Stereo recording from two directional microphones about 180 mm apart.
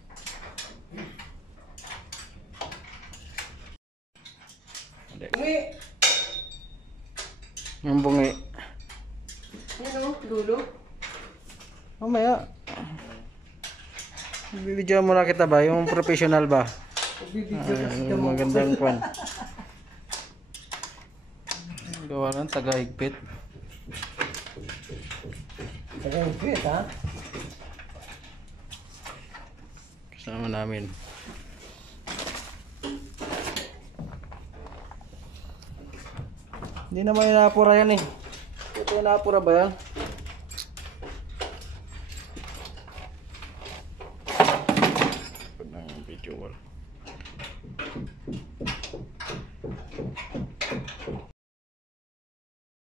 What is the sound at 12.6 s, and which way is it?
Music, 5° left (ahead or behind).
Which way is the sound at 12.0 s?
15° left (ahead or behind).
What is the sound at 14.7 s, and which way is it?
Speech, 5° left (ahead or behind).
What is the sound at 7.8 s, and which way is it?
Cutlery, 5° right (ahead or behind).